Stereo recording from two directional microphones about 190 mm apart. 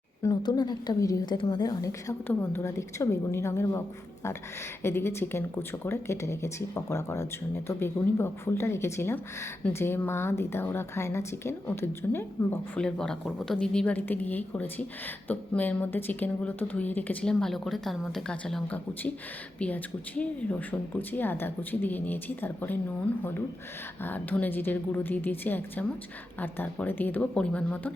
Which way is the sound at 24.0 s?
10° left (ahead or behind).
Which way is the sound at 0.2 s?
20° left (ahead or behind).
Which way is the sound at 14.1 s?
10° left (ahead or behind).